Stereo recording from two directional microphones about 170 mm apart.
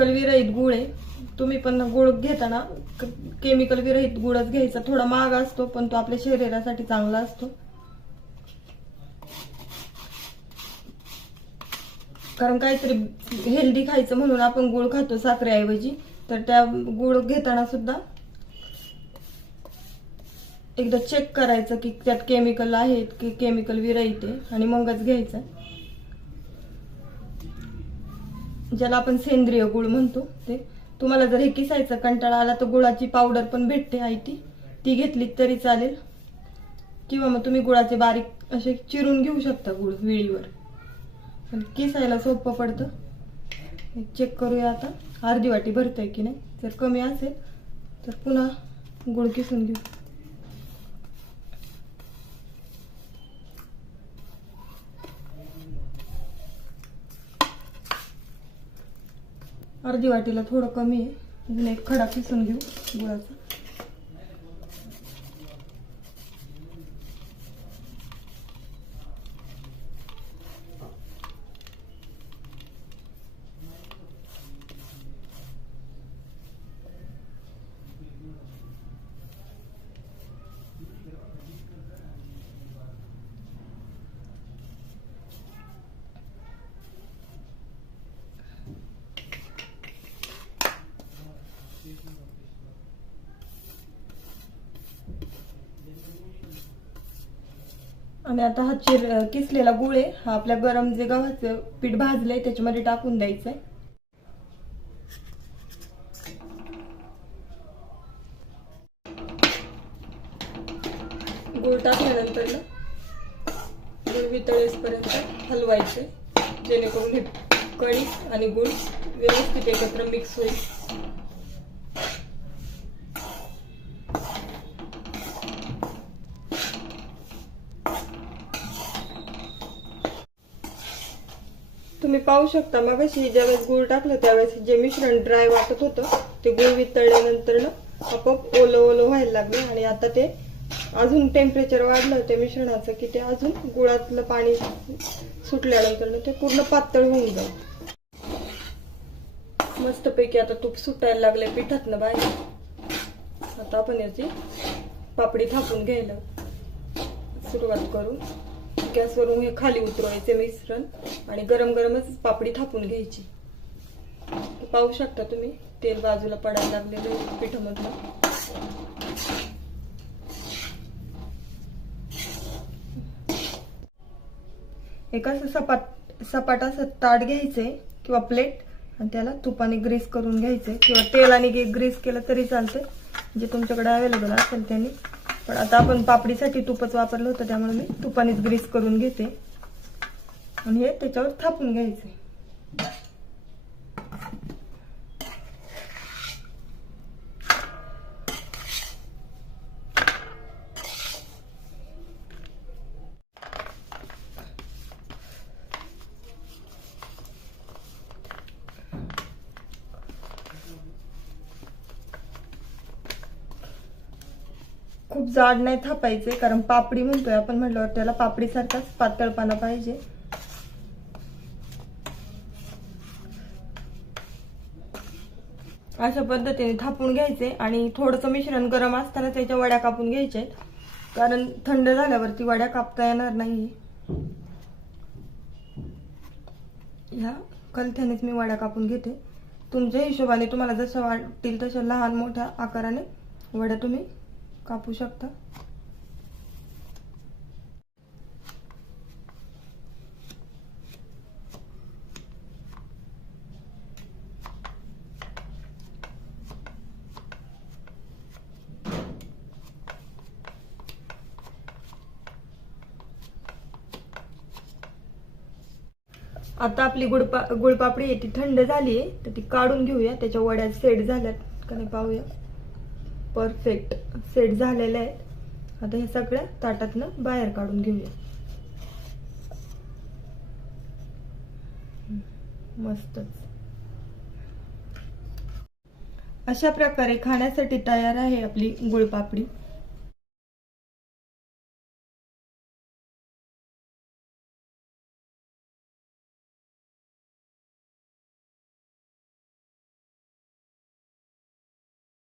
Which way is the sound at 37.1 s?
30° left (ahead or behind).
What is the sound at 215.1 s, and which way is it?
A woman's voice, 10° left (ahead or behind).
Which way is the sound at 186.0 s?
15° left (ahead or behind).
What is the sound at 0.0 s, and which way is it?
A woman's voice, 30° left (ahead or behind).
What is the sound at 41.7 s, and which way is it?
A woman's voice, 30° left (ahead or behind).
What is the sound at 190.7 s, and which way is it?
Speech, 10° left (ahead or behind).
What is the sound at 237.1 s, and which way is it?
A woman's voice, 20° left (ahead or behind).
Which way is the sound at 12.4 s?
30° left (ahead or behind).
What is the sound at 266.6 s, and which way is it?
Speech, 5° right (ahead or behind).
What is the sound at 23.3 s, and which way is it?
A woman's voice, 30° left (ahead or behind).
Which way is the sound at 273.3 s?
15° left (ahead or behind).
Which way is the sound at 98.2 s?
25° left (ahead or behind).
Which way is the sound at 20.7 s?
30° left (ahead or behind).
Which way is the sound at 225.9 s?
10° left (ahead or behind).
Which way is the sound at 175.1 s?
15° left (ahead or behind).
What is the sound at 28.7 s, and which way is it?
A woman's voice, 30° left (ahead or behind).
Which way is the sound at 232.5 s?
15° left (ahead or behind).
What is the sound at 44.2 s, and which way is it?
A woman's voice, 30° left (ahead or behind).